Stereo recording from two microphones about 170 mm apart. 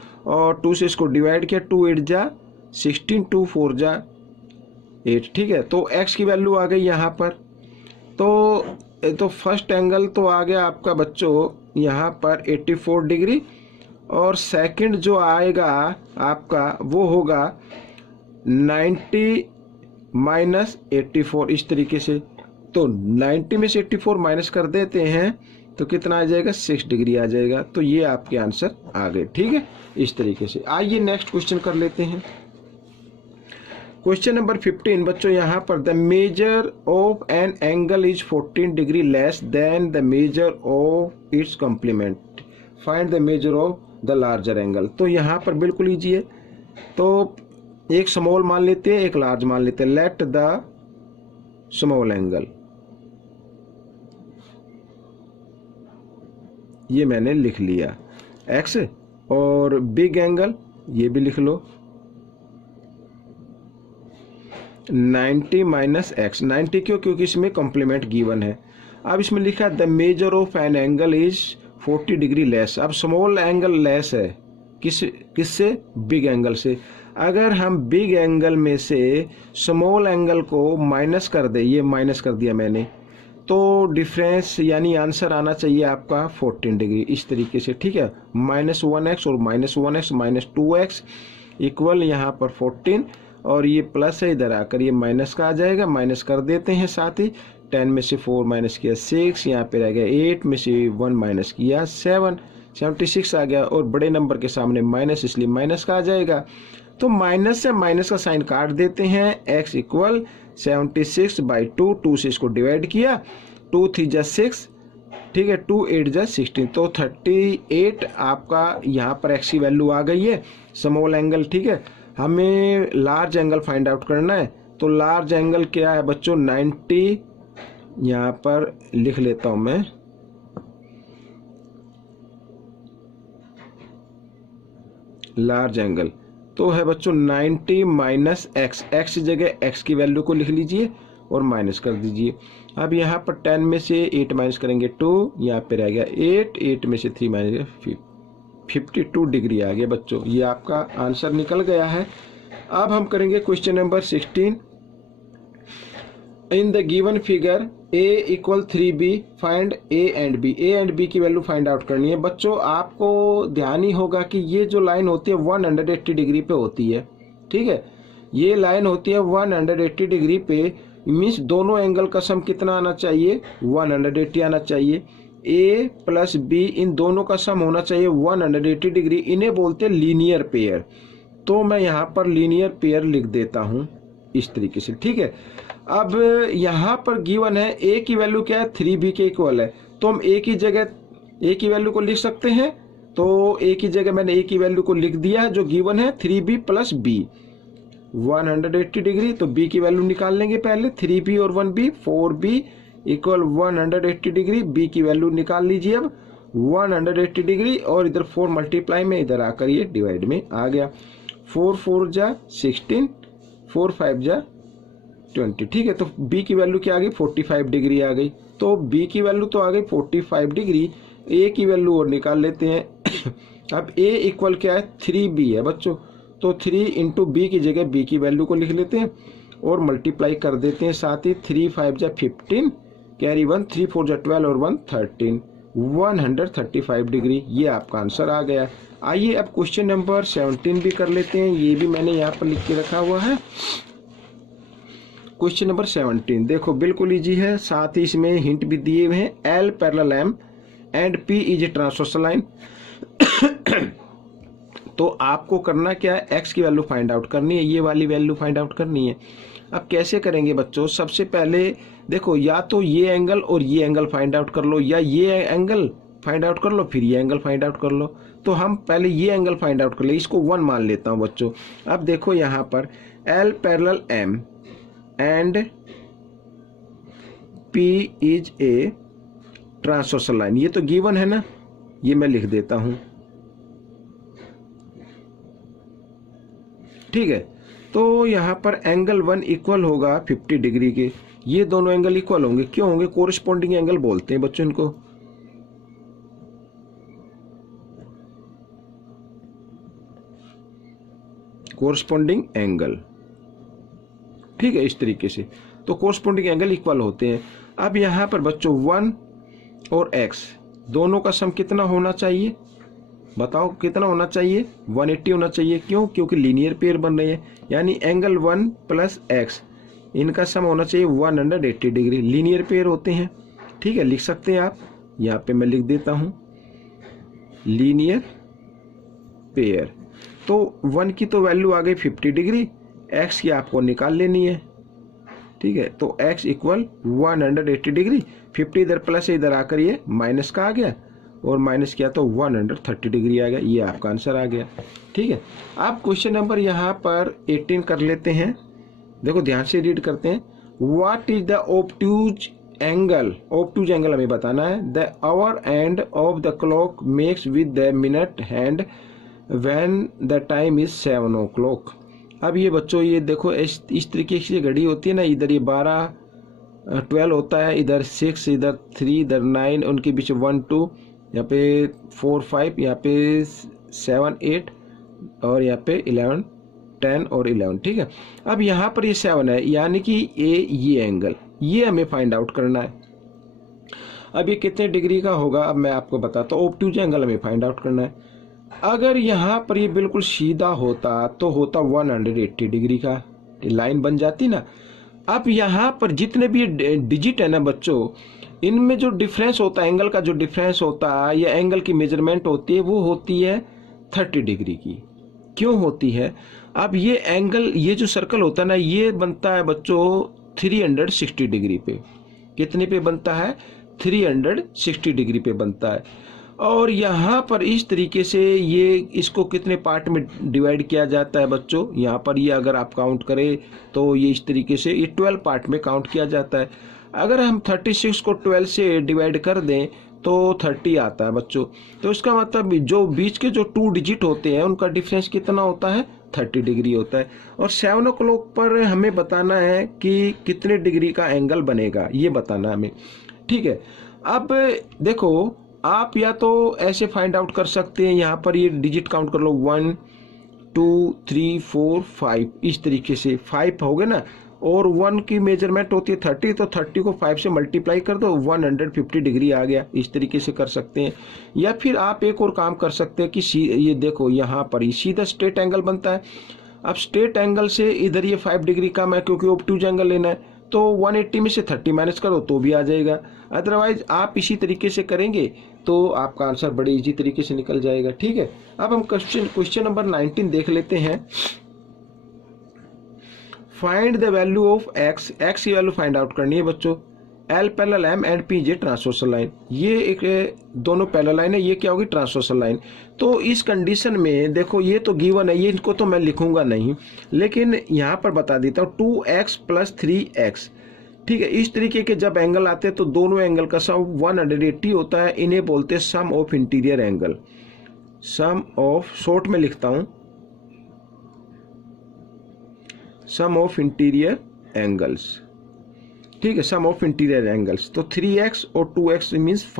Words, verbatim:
और टू से इसको डिवाइड किया, टू एट जा सिक्सटीन, टू फोर जा एट, ठीक है। तो x की वैल्यू आ गई यहाँ पर। तो तो फर्स्ट एंगल तो आ गया आपका बच्चों यहाँ पर चौरासी डिग्री, और सेकंड जो आएगा आपका वो होगा नब्बे माइनस चौरासी, इस तरीके से। तो नब्बे में से चौरासी माइनस कर देते हैं तो कितना आ जाएगा, सिक्स डिग्री आ जाएगा। तो ये आपके आंसर आ गए, ठीक है, इस तरीके से। आइए नेक्स्ट क्वेश्चन कर लेते हैं। क्वेश्चन नंबर फिफ्टीन बच्चों यहाँ पर, the measure of an angle is fourteen degree less than the measure of its complement, find the measure of the larger angle. तो यहाँ पर बिल्कुल ईजी है। तो एक स्मॉल मान लेते हैं, एक लार्ज मान लेते हैं। लेट द स्मॉल एंगल, ये मैंने लिख लिया x, और बिग एंगल ये भी लिख लो नब्बे माइनस एक्स। नब्बे क्यों, क्योंकि इसमें कॉम्प्लीमेंट गिवन है। अब इसमें लिखा the measure of an angle is forty degree less. अब स्मॉल एंगल लेस है किस किससे, बिग एंगल से। अगर हम बिग एंगल में से स्मॉल एंगल को माइनस कर दे, ये माइनस कर दिया मैंने, तो डिफरेंस यानी आंसर आना चाहिए आपका फोर्टीन डिग्री, इस तरीके से, ठीक है। माइनस वन एक्स और minus one x minus two x equal यहाँ पर फोर्टीन, और ये प्लस है, इधर आकर ये माइनस का आ जाएगा, माइनस कर देते हैं। साथ ही टेन में से फोर माइनस किया सिक्स, यहाँ पे रह गया एट में से वन माइनस किया सेवन, सेवेंटी सिक्स आ गया, और बड़े नंबर के सामने माइनस इसलिए माइनस का आ जाएगा। तो माइनस से माइनस का साइन काट देते हैं। x equal seventy six by two, to से इसको डिवाइड किया, टू थ्री जा सिक्स, ठीक है, टू एट जा सिक्सटीन, तो थर्टी एट आपका यहाँ पर x की वैल्यू आ गई है, स्मॉल एंगल, ठीक है। हमें लार्ज एंगल फाइंड आउट करना है। तो लार्ज एंगल क्या है बच्चों, नाइन्टी, यहाँ पर लिख लेता हूं मैं, लार्ज एंगल तो है बच्चों नब्बे माइनस एक्स, एक्स जगह एक्स की वैल्यू को लिख लीजिए और माइनस कर दीजिए। अब यहाँ पर टेन में से एट माइनस करेंगे टू, यहाँ पे रह गया एट, एट में से three minus fifty two degree आ गया बच्चों, ये आपका आंसर निकल गया है। अब हम करेंगे question number sixteen. In the given figure a equal three B, find a and b। a and b की वैल्यू फाइंड आउट करनी है बच्चों। आपको ध्यान ही होगा कि ये जो लाइन होती है वन हंड्रेड एट्टी डिग्री पे होती है, ठीक है। ये लाइन होती है वन हंड्रेड एट्टी डिग्री पे, मीन्स दोनों एंगल का सम कितना आना चाहिए, वन हंड्रेड एट्टी आना चाहिए। a प्लस b इन दोनों का सम होना चाहिए वन हंड्रेड एट्टी डिग्री। इन्हें बोलते हैं लीनियर पेयर। तो मैं यहाँ पर लीनियर पेयर लिख देता हूँ इस तरीके से, ठीक है। अब यहाँ पर गिवन है a की वैल्यू क्या है, थ्री बी के इक्वल है। तो हम a की जगह a की वैल्यू को लिख सकते हैं। तो a की जगह मैंने a की वैल्यू को लिख दिया जो गिवन है three B plus B, one hundred eighty degree. तो b की वैल्यू निकाल लेंगे पहले, थ्री बी और one B, four B equal one hundred eighty degree. b की वैल्यू निकाल लीजिए अब वन हंड्रेड एट्टी डिग्री, और इधर फोर मल्टीप्लाई में इधर आकर ये डिवाइड में आ गया। फोर फोर जा सिक्सटीन, फोर फाइव जा ट्वेंटी, ठीक है। तो b की वैल्यू क्या आ गई, फोर्टी फाइव डिग्री आ गई। तो b की वैल्यू तो आ गई फोर्टी फाइव डिग्री। a की वैल्यू और निकाल लेते हैं। अब a इक्वल क्या है, थ्री बी है बच्चों। तो थ्री इंटू बी की जगह b की वैल्यू को लिख लेते हैं और मल्टीप्लाई कर देते हैं। साथ ही थ्री फाइव जा fifteen, carry one, three four जा ट्वेल्व और one thirteen, one hundred thirty five degree. ये आपका आंसर आ गया। आइए अब क्वेश्चन नंबर सेवनटीन भी कर लेते हैं। ये भी मैंने यहाँ पर लिख के रखा हुआ है। क्वेश्चन नंबर सेवनटीन देखो बिल्कुल इजी है, साथ ही इसमें हिंट भी दिए हुए हैं। L parallel M and P is a transversal line. तो आपको करना क्या है, एक्स की वैल्यू फाइंड आउट करनी है, ये वाली वैल्यू फाइंड आउट करनी है। अब कैसे करेंगे बच्चों, सबसे पहले देखो या तो ये एंगल और ये एंगल फाइंड आउट कर लो, या ये एंगल फाइंड आउट कर लो फिर ये एंगल फाइंड आउट कर लो। तो हम पहले ये एंगल फाइंड आउट कर ले, इसको वन मान लेता हूं बच्चों। अब देखो यहाँ पर L parallel M and P is a transversal line, ये तो गिवन है ना, ये मैं लिख देता हूं, ठीक है। तो यहां पर एंगल वन इक्वल होगा फिफ्टी डिग्री के, ये दोनों एंगल इक्वल होंगे, क्यों होंगे, कोरिस्पोंडिंग एंगल बोलते हैं बच्चों इनको। कोरिस्पोंडिंग एंगल, ठीक है, इस तरीके से तो कोरिस्पोंडिंग एंगल इक्वल होते हैं। अब यहां पर बच्चों वन और x दोनों का सम कितना होना चाहिए, बताओ कितना होना चाहिए, वन एट्टी होना चाहिए, क्यों, क्योंकि लीनियर पेयर बन रहे हैं, यानी एंगल वन प्लस एक्स इनका सम होना चाहिए one hundred eighty degree, linear pair होते हैं, ठीक है, लिख सकते हैं आप, यहाँ पे मैं लिख देता हूं लीनियर पेयर। तो वन की तो वैल्यू आ गई फिफ्टी डिग्री, एक्स की आपको निकाल लेनी है, ठीक है। तो x equal one hundred eighty degree, fifty इधर प्लस है, इधर आकर ये माइनस का आ गया और माइनस किया तो वन हंड्रेड थर्टी डिग्री आ गया, ये आपका आंसर आ गया, ठीक है। आप क्वेश्चन नंबर यहाँ पर एटीन कर लेते हैं, देखो ध्यान से रीड करते हैं। What is the obtuse angle, obtuse angle हमें बताना है। The our end of the clock makes with the minute hand when the time is seven O clock. अब ये बच्चों ये देखो इस इस तरीके की घड़ी होती है ना, इधर ये बारह ट्वेल्व होता है, इधर सिक्स, इधर थ्री, इधर नाइन, उनके बीच वन टू, यहाँ पे फोर फाइव, यहाँ पे सेवन एट और यहाँ पे इलेवन टेन और इलेवन, ठीक है। अब यहाँ पर ये सेवन है, यानी कि ए ये एंगल, ये हमें फाइंड आउट करना है। अब ये कितने डिग्री का होगा, अब मैं आपको बताता हूँ। ऑब्ट्यूज एंगल हमें फाइंड आउट करना है। अगर यहाँ पर ये बिल्कुल सीधा होता तो होता वन हंड्रेड एट्टी डिग्री का, लाइन बन जाती ना। अब यहाँ पर जितने भी डिजिट है ना बच्चों, इनमें जो डिफरेंस होता है, एंगल का जो डिफरेंस होता है या एंगल की मेजरमेंट होती है, वो होती है थर्टी डिग्री की। क्यों होती है, अब ये एंगल, ये जो सर्कल होता है ना, ये बनता है बच्चों थ्री हंड्रेड सिक्सटी डिग्री पे। कितने पे बनता है, थ्री हंड्रेड सिक्सटी डिग्री पे बनता है। और यहाँ पर इस तरीके से ये इसको कितने पार्ट में डिवाइड किया जाता है बच्चों, यहाँ पर ये अगर आप काउंट करें तो ये इस तरीके से ये ट्वेल्व पार्ट में काउंट किया जाता है। अगर हम थर्टी सिक्स को ट्वेल्व से डिवाइड कर दें तो थर्टी आता है बच्चों। तो इसका मतलब जो बीच के जो टू डिजिट होते हैं उनका डिफरेंस कितना होता है, थर्टी डिग्री होता है। और सेवन ओ क्लॉक पर हमें बताना है कि कितने डिग्री का एंगल बनेगा, ये बताना हमें, ठीक है। अब देखो आप या तो ऐसे फाइंड आउट कर सकते हैं, यहाँ पर ये डिजिट काउंट कर लो, one two three four five, इस तरीके से फाइव हो गए ना, और वन की मेजरमेंट होती है थर्टी, तो थर्टी को फाइव से मल्टीप्लाई कर दो, वन हंड्रेड फिफ्टी डिग्री आ गया, इस तरीके से कर सकते हैं। या फिर आप एक और काम कर सकते हैं कि ये देखो यहाँ पर ही सीधा स्ट्रेट एंगल बनता है। अब स्ट्रेट एंगल से इधर ये फाइव डिग्री कम है क्योंकि ऑब्ट्यूज एंगल लेना है, तो वन एट्टी में से थर्टी माइनस करो तो भी आ जाएगा। अदरवाइज आप इसी तरीके से करेंगे तो आपका आंसर बड़े इजी तरीके से निकल जाएगा, ठीक है। अब हम क्वेश्चन क्वेश्चन नंबर नाइनटीन देख लेते हैं। Find the value of x, x की वैल्यू फाइंड आउट करनी है बच्चों। L parallel M and P J transversal line, ये एक दोनों पैरेलल लाइन है, ये क्या होगी, ट्रांसवर्सल लाइन। तो इस कंडीशन में देखो ये तो गिवन है, ये इनको तो मैं लिखूंगा नहीं, लेकिन यहाँ पर बता देता हूँ to x plus three x, ठीक है। इस तरीके के जब एंगल आते हैं तो दोनों एंगल का सम वन हंड्रेड एट्टी होता है, इन्हें बोलते हैं सम of interior angle. Some of, short में लिखता हूं, सम ऑफ इंटीरियर एंगल्स, ठीक है, सम ऑफ इंटीरियर एंगल्स। तो थ्री एक्स और टू एक्स मीन्स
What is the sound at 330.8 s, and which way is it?
Speech, 50° right (ahead or behind).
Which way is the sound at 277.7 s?
55° right (ahead or behind).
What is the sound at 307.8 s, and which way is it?
Speech, 50° right (ahead or behind).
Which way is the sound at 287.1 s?
50° right (ahead or behind).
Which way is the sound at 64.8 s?
50° right (ahead or behind).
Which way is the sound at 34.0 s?
55° right (ahead or behind).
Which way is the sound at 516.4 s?
55° right (ahead or behind).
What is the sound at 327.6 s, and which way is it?
Speech, 50° right (ahead or behind).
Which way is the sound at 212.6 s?
40° right (ahead or behind).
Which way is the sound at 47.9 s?
45° right (ahead or behind).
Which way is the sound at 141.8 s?
40° right (ahead or behind).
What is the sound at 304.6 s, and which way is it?
A man's voice, 50° right (ahead or behind).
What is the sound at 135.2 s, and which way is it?
Speech, 50° right (ahead or behind).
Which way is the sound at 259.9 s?
45° right (ahead or behind).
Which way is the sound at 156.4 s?
35° right (ahead or behind).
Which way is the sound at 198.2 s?
40° right (ahead or behind).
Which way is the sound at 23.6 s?
50° right (ahead or behind).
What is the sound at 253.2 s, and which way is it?
Cough, 40° right (ahead or behind).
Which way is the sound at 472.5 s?
45° right (ahead or behind).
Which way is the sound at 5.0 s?
45° right (ahead or behind).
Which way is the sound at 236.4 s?
35° right (ahead or behind).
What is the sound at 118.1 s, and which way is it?
Speech, 45° right (ahead or behind).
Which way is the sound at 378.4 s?
45° right (ahead or behind).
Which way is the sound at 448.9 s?
45° right (ahead or behind).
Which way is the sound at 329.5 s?
50° right (ahead or behind).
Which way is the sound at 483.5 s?
45° right (ahead or behind).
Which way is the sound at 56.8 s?
50° right (ahead or behind).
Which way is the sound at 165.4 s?
35° right (ahead or behind).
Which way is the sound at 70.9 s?
50° right (ahead or behind).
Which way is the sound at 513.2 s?
55° right (ahead or behind).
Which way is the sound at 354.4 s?
35° right (ahead or behind).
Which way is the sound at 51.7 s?
55° right (ahead or behind).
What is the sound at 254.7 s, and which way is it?
Speech, 45° right (ahead or behind).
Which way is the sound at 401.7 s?
40° right (ahead or behind).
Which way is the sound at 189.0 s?
35° right (ahead or behind).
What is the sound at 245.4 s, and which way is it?
Speech, 35° right (ahead or behind).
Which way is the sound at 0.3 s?
45° right (ahead or behind).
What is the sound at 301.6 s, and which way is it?
A man's voice, 55° right (ahead or behind).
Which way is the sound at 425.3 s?
45° right (ahead or behind).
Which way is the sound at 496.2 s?
50° right (ahead or behind).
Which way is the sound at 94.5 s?
50° right (ahead or behind).